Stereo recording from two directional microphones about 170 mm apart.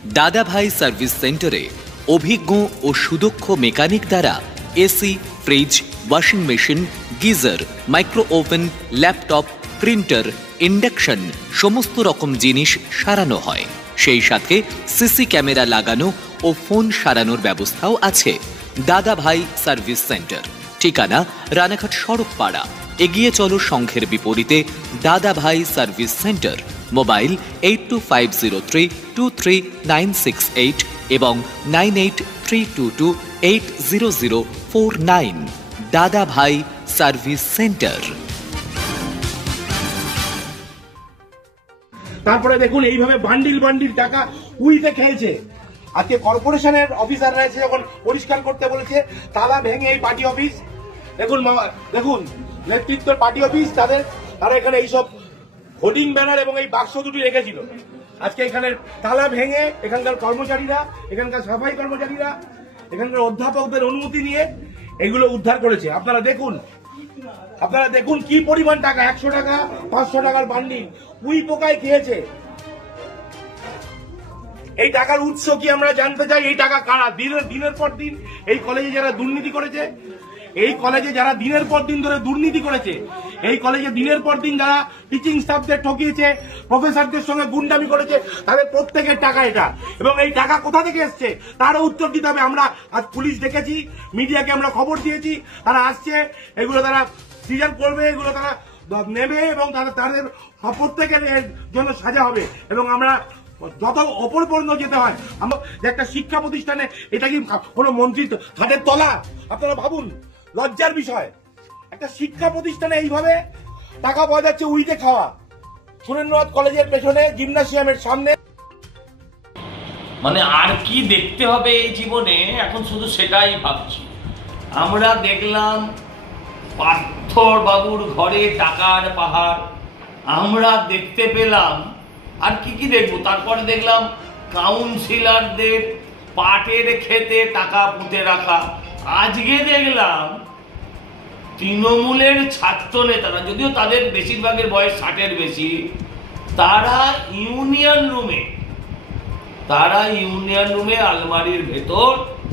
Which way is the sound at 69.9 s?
30° left (ahead or behind).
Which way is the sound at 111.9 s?
10° left (ahead or behind).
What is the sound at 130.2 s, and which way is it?
A man's voice, 25° left (ahead or behind).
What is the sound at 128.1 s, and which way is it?
A man's voice, 15° left (ahead or behind).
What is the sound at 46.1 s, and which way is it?
A man's voice, 20° left (ahead or behind).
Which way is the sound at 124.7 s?
20° left (ahead or behind).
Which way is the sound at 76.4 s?
Centre (ahead or behind).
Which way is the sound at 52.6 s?
25° left (ahead or behind).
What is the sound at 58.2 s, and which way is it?
A man's voice, centre (ahead or behind).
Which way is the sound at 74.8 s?
15° left (ahead or behind).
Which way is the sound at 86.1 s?
10° left (ahead or behind).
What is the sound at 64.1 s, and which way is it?
A man's voice, 40° left (ahead or behind).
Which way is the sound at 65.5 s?
35° left (ahead or behind).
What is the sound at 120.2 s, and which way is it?
A man's voice, 15° left (ahead or behind).